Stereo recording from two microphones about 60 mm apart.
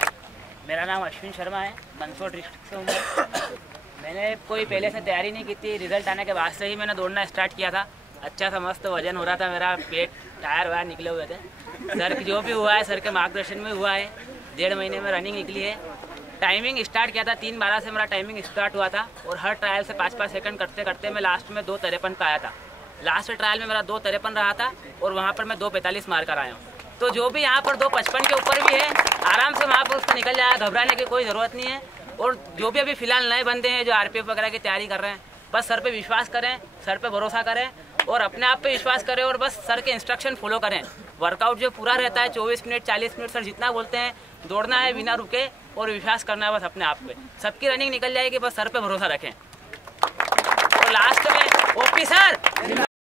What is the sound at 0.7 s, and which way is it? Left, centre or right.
Speech, centre.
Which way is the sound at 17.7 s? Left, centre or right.
Centre.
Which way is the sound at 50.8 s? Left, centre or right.
Centre.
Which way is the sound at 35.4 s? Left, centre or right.
Centre.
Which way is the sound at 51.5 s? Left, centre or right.
Centre.